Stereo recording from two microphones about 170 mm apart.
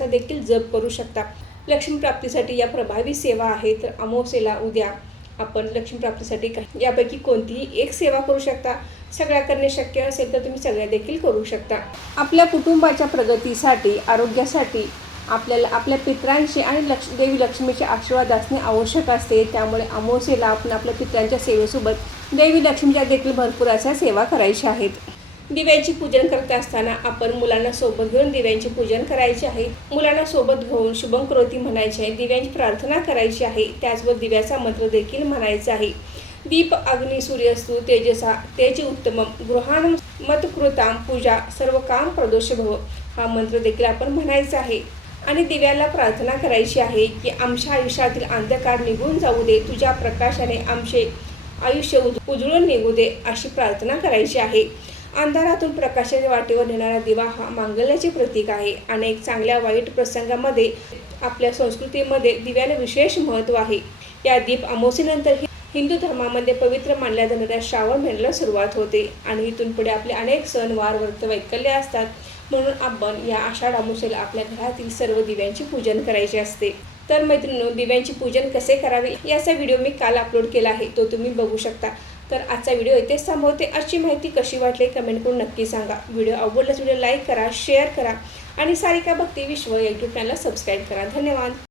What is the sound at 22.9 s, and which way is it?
A woman's voice, 25° left (ahead or behind).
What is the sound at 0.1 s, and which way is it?
A woman's voice, 40° left (ahead or behind).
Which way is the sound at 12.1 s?
25° left (ahead or behind).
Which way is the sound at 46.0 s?
45° left (ahead or behind).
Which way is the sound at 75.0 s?
40° left (ahead or behind).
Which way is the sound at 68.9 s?
40° left (ahead or behind).